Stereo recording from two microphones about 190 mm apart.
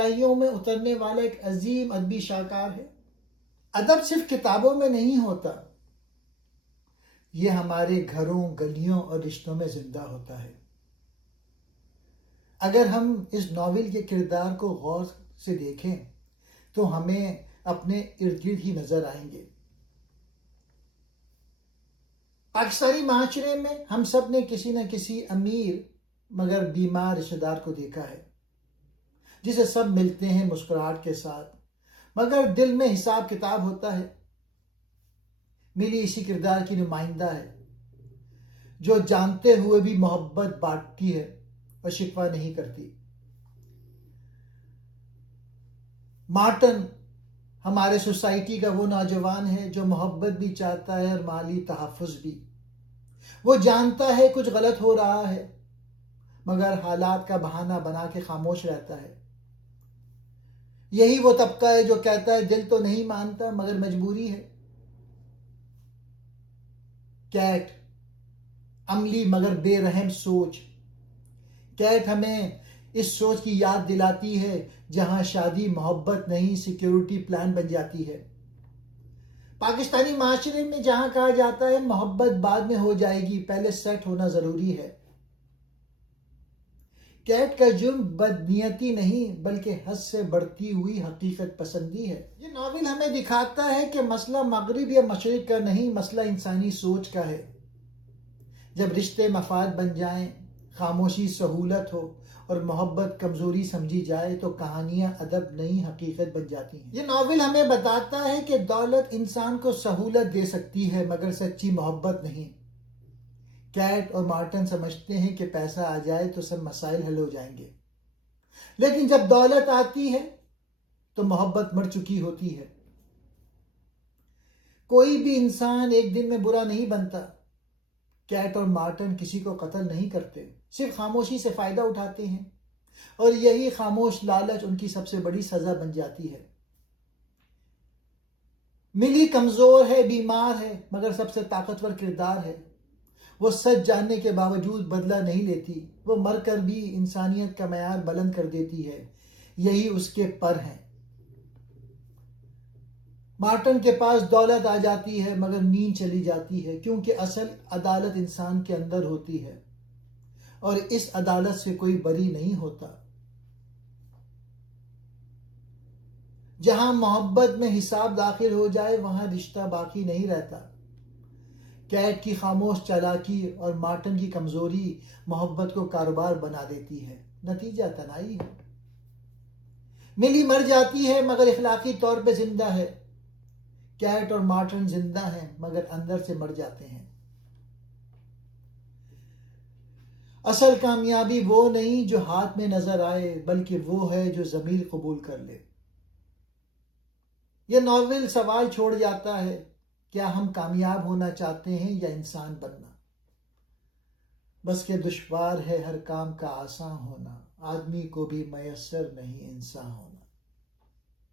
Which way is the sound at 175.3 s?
25° right (ahead or behind).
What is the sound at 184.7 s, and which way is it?
Speech, 25° right (ahead or behind).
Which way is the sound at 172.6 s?
30° right (ahead or behind).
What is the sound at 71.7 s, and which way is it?
A woman's voice, 25° right (ahead or behind).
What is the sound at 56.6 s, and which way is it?
Speech, 25° right (ahead or behind).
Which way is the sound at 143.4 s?
25° right (ahead or behind).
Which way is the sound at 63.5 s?
25° right (ahead or behind).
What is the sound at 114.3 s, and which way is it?
Speech, 25° right (ahead or behind).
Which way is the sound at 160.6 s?
25° right (ahead or behind).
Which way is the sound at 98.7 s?
25° right (ahead or behind).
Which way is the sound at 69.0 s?
25° right (ahead or behind).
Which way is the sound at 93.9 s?
25° right (ahead or behind).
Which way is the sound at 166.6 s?
25° right (ahead or behind).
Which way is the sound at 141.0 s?
25° right (ahead or behind).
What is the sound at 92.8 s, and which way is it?
A woman's voice, 25° right (ahead or behind).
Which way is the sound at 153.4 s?
25° right (ahead or behind).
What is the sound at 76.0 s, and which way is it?
A woman's voice, 25° right (ahead or behind).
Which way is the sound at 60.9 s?
25° right (ahead or behind).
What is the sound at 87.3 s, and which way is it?
A woman's voice, 30° right (ahead or behind).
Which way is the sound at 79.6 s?
25° right (ahead or behind).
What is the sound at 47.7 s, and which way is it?
Speech, 25° right (ahead or behind).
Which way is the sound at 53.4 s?
30° right (ahead or behind).